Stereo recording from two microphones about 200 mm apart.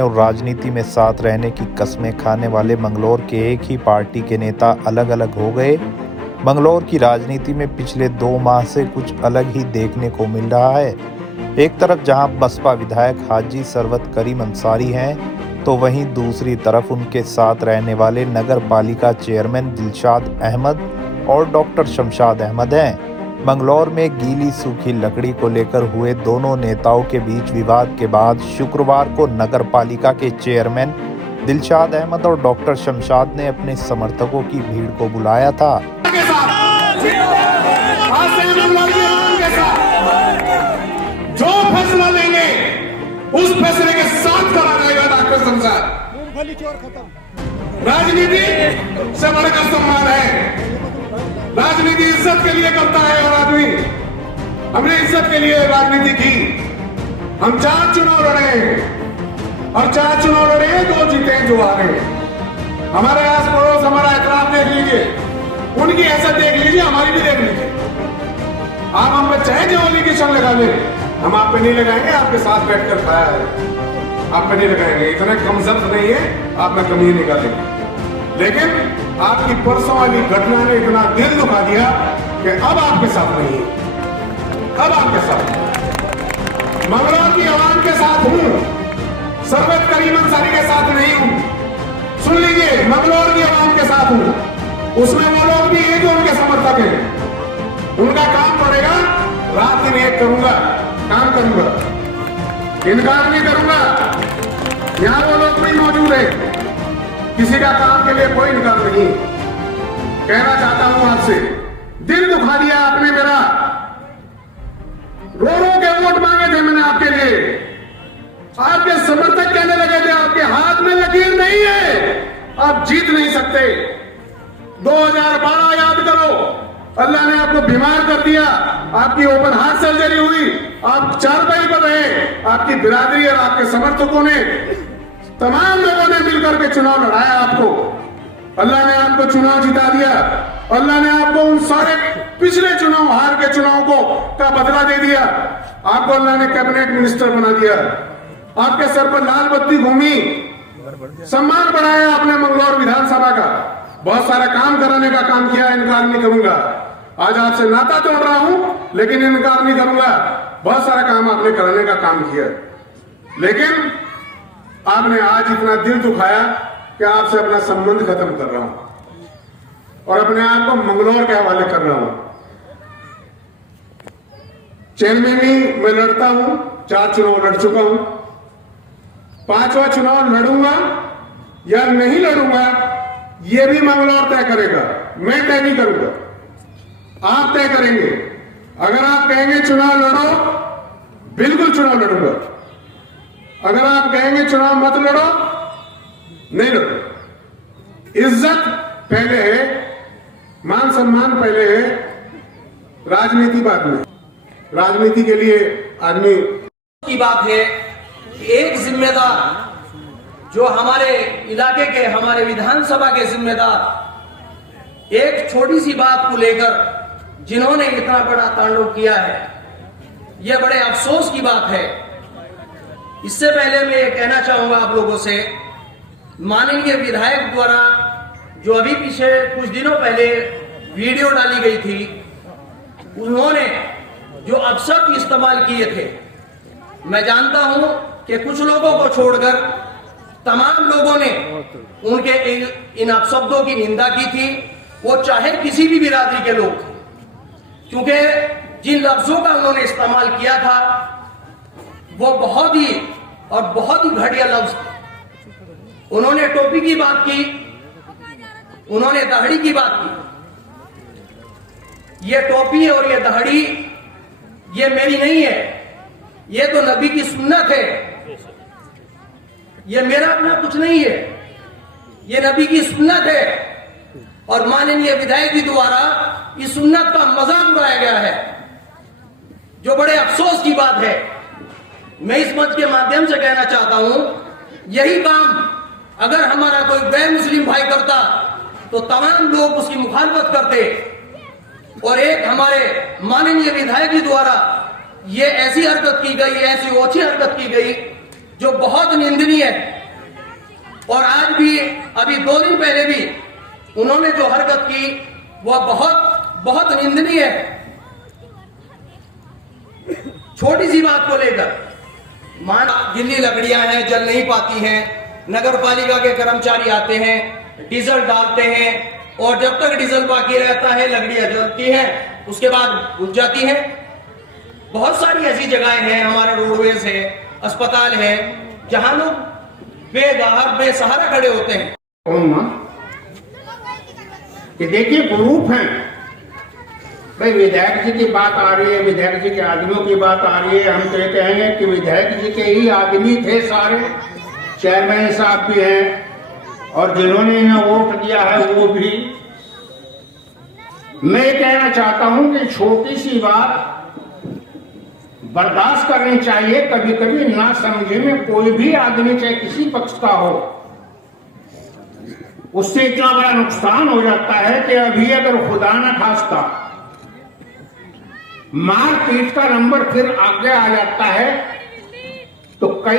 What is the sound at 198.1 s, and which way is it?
Speech, 55° right (ahead or behind).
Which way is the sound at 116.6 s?
55° right (ahead or behind).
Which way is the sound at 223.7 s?
50° right (ahead or behind).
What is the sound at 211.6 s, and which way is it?
A man's voice, 50° right (ahead or behind).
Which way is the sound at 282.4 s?
50° right (ahead or behind).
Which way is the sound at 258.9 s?
50° right (ahead or behind).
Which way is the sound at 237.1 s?
55° right (ahead or behind).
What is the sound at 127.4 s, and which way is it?
A man's voice, 55° right (ahead or behind).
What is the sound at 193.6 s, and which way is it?
A man's voice, 55° right (ahead or behind).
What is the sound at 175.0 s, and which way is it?
A man's voice, 55° right (ahead or behind).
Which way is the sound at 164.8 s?
55° right (ahead or behind).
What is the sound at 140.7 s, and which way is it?
A man's voice, 55° right (ahead or behind).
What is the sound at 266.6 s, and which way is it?
A woman's voice, 50° right (ahead or behind).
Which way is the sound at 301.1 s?
50° right (ahead or behind).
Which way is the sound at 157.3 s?
55° right (ahead or behind).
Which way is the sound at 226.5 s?
50° right (ahead or behind).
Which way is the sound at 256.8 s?
55° right (ahead or behind).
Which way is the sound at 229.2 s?
55° right (ahead or behind).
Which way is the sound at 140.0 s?
55° right (ahead or behind).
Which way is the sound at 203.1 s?
55° right (ahead or behind).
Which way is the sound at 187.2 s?
55° right (ahead or behind).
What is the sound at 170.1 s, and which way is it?
A man's voice, 55° right (ahead or behind).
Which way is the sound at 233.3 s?
55° right (ahead or behind).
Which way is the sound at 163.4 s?
55° right (ahead or behind).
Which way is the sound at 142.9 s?
55° right (ahead or behind).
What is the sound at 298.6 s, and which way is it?
A man's voice, 50° right (ahead or behind).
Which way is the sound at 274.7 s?
50° right (ahead or behind).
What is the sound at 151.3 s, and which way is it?
A man's voice, 55° right (ahead or behind).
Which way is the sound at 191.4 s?
55° right (ahead or behind).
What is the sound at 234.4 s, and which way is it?
A man's voice, 55° right (ahead or behind).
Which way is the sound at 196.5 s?
55° right (ahead or behind).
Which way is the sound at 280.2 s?
50° right (ahead or behind).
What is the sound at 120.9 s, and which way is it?
Music, 55° right (ahead or behind).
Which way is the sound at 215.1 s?
50° right (ahead or behind).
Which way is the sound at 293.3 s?
50° right (ahead or behind).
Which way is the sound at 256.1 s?
50° right (ahead or behind).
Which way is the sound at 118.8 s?
55° right (ahead or behind).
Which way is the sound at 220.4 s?
50° right (ahead or behind).